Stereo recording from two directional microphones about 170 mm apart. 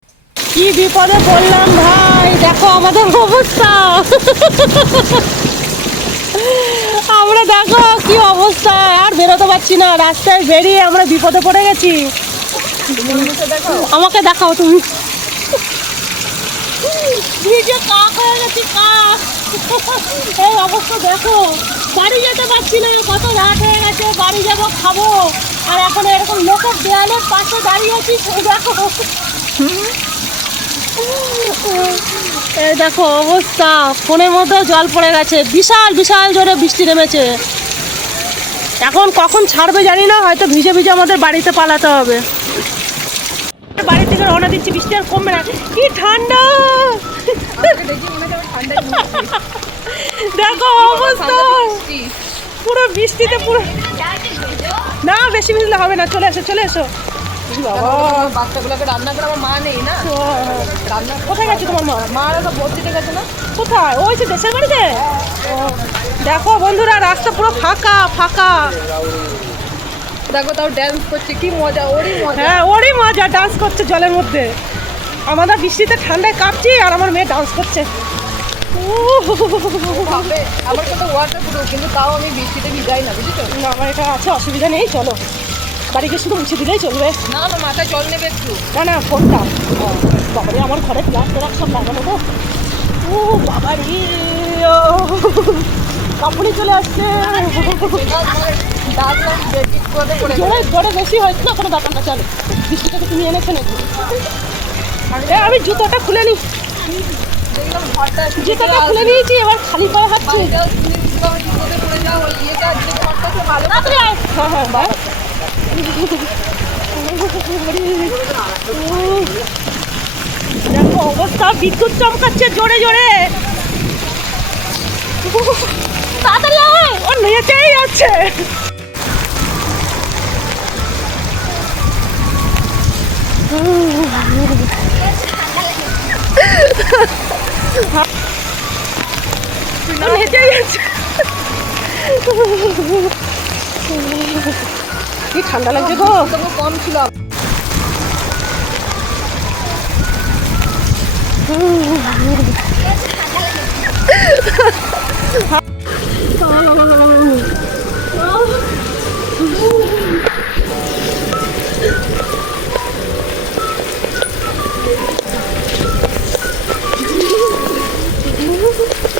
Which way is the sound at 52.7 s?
5° right (ahead or behind).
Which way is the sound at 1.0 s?
20° right (ahead or behind).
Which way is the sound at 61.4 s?
10° right (ahead or behind).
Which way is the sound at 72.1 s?
10° right (ahead or behind).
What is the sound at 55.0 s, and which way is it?
Speech, 5° right (ahead or behind).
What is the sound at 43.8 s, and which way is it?
Speech, 15° right (ahead or behind).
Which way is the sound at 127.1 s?
5° right (ahead or behind).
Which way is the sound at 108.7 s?
30° right (ahead or behind).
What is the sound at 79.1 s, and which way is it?
Speech, 5° right (ahead or behind).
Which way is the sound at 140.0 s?
10° right (ahead or behind).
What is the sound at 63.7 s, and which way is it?
Speech, 10° right (ahead or behind).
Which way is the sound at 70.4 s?
5° right (ahead or behind).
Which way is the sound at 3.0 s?
25° right (ahead or behind).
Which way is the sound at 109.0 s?
15° right (ahead or behind).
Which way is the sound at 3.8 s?
10° right (ahead or behind).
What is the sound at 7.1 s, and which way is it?
Speech, 15° right (ahead or behind).